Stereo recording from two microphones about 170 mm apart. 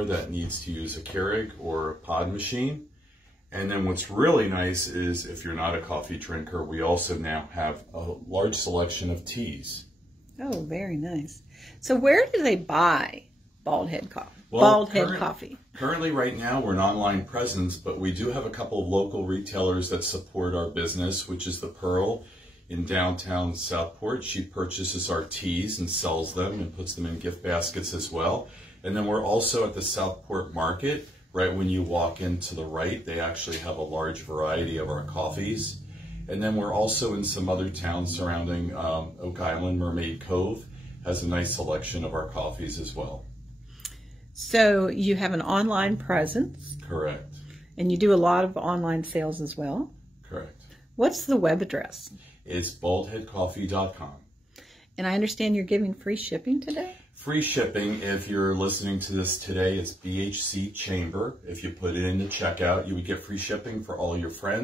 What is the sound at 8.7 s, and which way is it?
Speech, 25° right (ahead or behind).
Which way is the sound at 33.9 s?
5° right (ahead or behind).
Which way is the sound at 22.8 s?
5° right (ahead or behind).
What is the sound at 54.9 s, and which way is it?
Speech, centre (ahead or behind).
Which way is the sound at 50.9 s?
Centre (ahead or behind).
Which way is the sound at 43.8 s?
Centre (ahead or behind).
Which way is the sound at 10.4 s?
Centre (ahead or behind).